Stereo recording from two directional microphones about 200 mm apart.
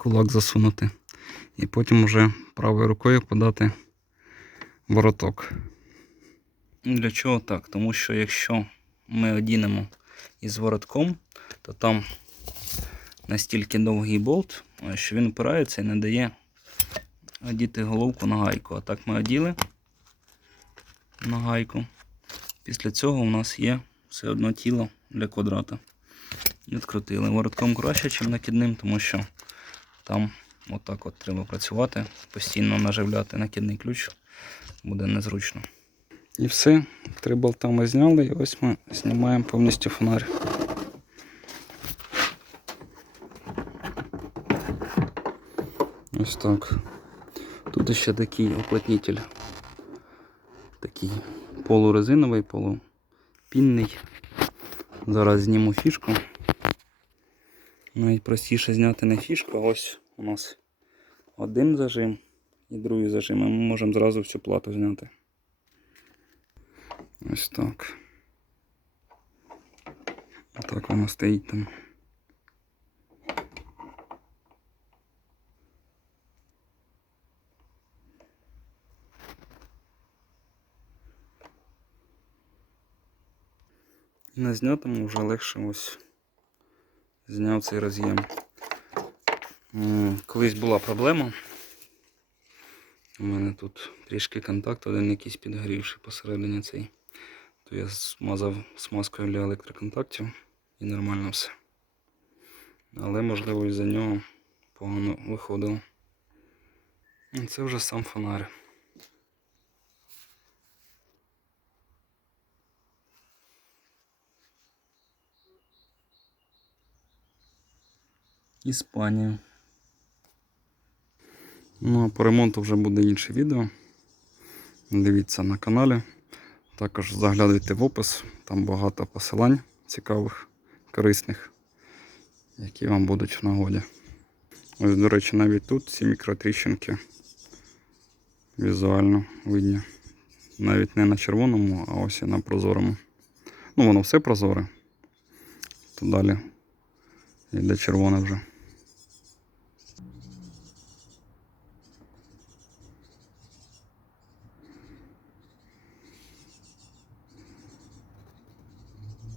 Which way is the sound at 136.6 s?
10° right (ahead or behind).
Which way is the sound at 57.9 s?
45° right (ahead or behind).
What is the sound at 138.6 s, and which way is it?
Speech, 10° right (ahead or behind).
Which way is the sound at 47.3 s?
30° right (ahead or behind).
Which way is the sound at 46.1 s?
25° right (ahead or behind).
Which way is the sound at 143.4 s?
15° right (ahead or behind).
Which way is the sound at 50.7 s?
15° right (ahead or behind).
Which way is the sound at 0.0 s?
5° left (ahead or behind).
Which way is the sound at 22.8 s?
5° right (ahead or behind).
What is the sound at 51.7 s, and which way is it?
Speech, 10° right (ahead or behind).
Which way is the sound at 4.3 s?
5° right (ahead or behind).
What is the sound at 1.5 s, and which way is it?
Speech, 10° right (ahead or behind).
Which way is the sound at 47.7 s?
25° right (ahead or behind).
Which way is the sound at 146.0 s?
10° right (ahead or behind).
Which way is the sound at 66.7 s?
5° right (ahead or behind).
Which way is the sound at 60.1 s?
25° right (ahead or behind).